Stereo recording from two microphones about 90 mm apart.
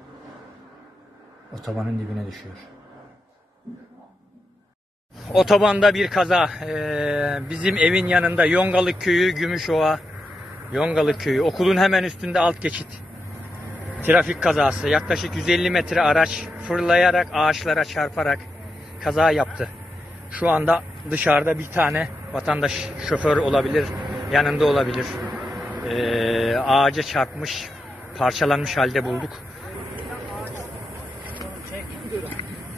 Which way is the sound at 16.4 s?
5° right (ahead or behind).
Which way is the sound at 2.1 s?
Centre (ahead or behind).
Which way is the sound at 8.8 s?
5° right (ahead or behind).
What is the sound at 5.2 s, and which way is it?
Speech, 5° right (ahead or behind).